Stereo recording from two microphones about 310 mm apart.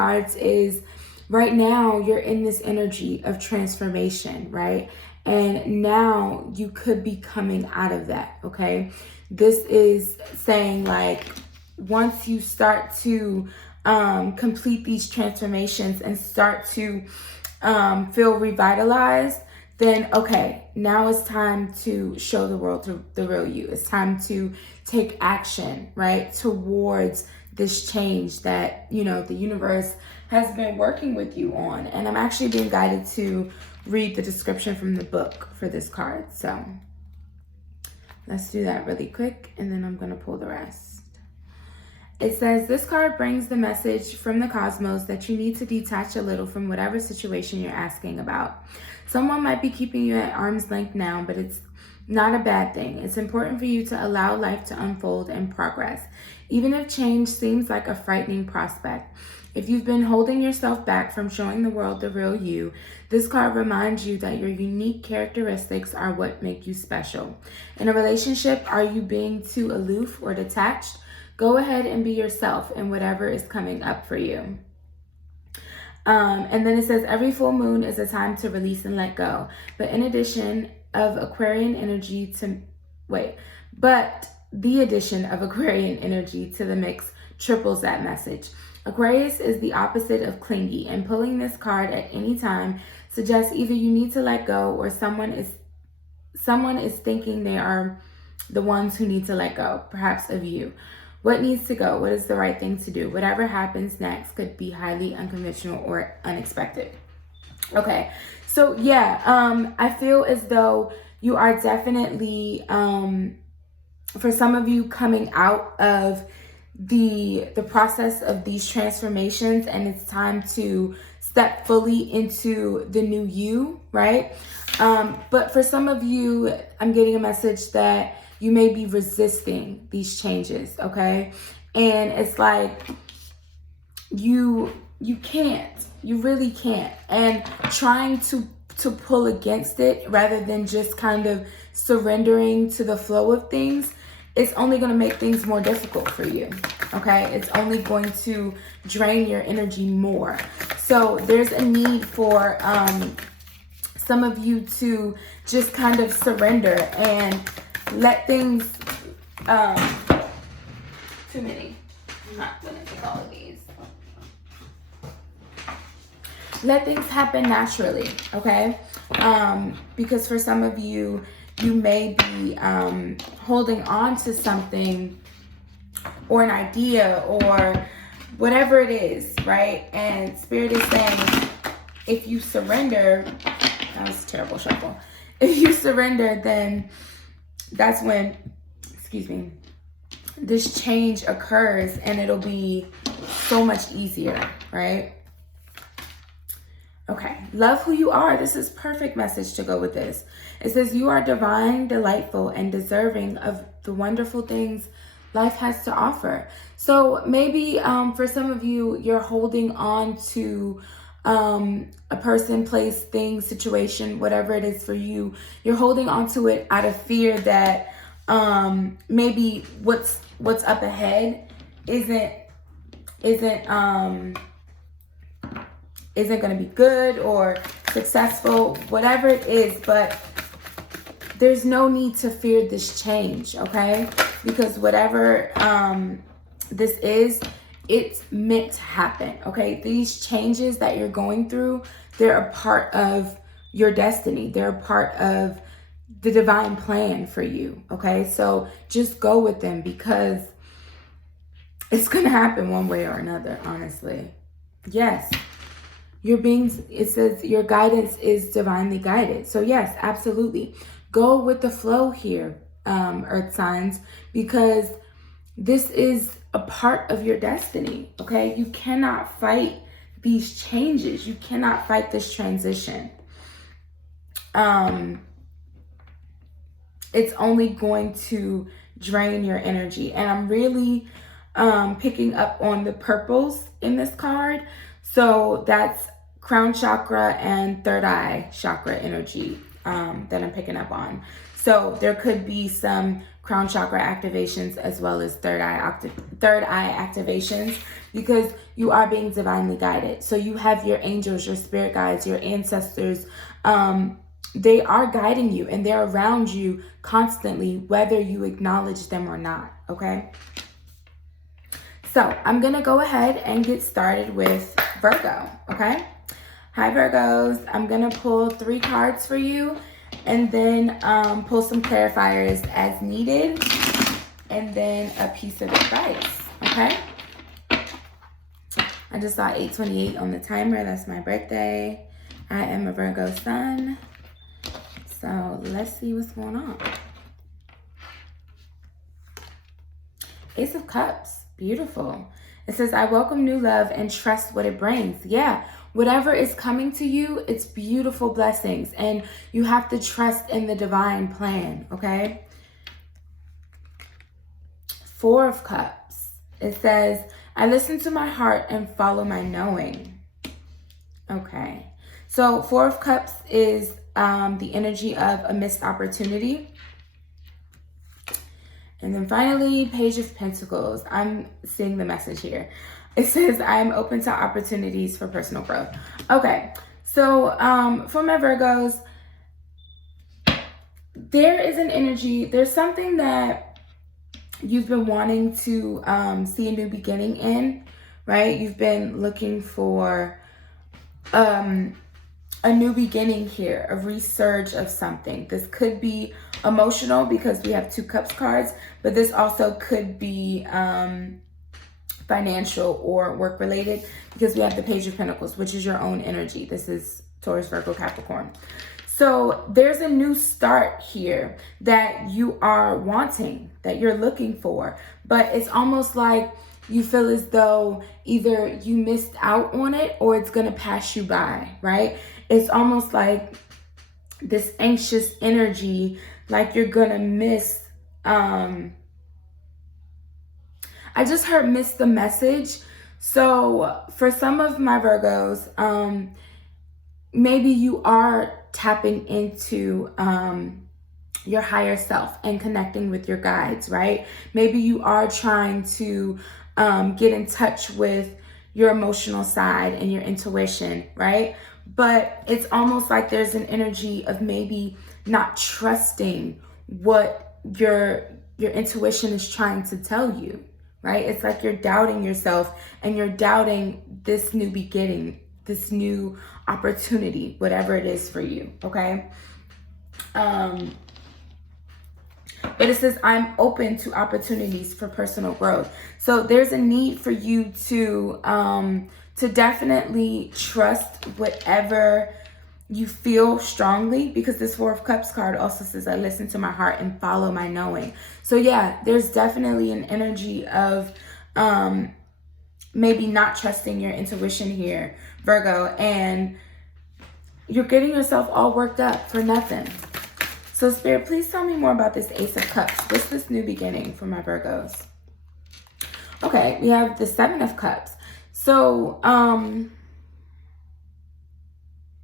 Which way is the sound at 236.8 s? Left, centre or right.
Centre.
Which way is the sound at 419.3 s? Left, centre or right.
Centre.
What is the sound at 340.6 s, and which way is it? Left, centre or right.
A woman's voice, centre.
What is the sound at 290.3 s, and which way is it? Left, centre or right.
A woman's voice, centre.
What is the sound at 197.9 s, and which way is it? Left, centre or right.
A woman's voice, centre.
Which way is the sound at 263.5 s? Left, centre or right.
Centre.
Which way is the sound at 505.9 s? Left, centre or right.
Centre.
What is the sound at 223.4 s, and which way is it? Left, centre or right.
A woman's voice, centre.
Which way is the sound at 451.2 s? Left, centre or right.
Centre.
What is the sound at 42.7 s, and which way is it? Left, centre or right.
A woman's voice, centre.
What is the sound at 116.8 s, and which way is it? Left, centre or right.
A woman's voice, centre.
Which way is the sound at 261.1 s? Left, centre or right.
Centre.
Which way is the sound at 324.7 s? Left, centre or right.
Centre.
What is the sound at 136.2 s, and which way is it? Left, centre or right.
A woman's voice, centre.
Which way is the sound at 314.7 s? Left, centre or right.
Centre.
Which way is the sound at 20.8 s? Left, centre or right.
Centre.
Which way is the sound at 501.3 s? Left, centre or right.
Centre.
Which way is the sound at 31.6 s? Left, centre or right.
Centre.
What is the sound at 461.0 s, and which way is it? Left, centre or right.
Speech, centre.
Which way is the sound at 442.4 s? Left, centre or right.
Centre.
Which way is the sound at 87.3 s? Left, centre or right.
Centre.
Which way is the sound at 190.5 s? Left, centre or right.
Centre.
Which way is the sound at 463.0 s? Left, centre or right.
Centre.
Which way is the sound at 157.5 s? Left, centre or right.
Centre.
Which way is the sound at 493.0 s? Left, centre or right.
Centre.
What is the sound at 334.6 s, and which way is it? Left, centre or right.
Mechanisms, centre.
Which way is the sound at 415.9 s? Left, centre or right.
Centre.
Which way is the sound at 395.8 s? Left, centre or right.
Centre.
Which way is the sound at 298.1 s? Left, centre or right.
Centre.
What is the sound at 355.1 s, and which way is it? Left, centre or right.
A woman's voice, centre.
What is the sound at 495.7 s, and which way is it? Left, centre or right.
Speech, centre.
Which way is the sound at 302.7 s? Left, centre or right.
Centre.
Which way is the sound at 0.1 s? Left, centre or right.
Centre.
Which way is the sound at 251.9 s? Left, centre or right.
Centre.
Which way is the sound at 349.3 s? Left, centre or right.
Centre.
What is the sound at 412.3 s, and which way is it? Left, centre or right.
Speech, centre.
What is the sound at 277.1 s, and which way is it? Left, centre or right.
A woman's voice, centre.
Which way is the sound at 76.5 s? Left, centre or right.
Centre.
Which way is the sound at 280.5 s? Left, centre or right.
Centre.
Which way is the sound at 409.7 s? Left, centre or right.
Centre.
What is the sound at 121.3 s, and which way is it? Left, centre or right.
A woman's voice, centre.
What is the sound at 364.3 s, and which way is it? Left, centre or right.
A woman's voice, centre.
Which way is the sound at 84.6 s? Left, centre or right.
Centre.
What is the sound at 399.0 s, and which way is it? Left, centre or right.
Speech, centre.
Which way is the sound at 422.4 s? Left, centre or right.
Centre.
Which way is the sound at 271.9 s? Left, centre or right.
Centre.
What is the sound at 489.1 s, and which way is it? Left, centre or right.
Speech, centre.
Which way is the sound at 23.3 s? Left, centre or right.
Centre.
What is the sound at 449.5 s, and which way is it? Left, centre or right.
Speech, centre.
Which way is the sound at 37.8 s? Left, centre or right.
Centre.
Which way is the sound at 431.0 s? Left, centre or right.
Centre.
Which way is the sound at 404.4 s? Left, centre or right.
Centre.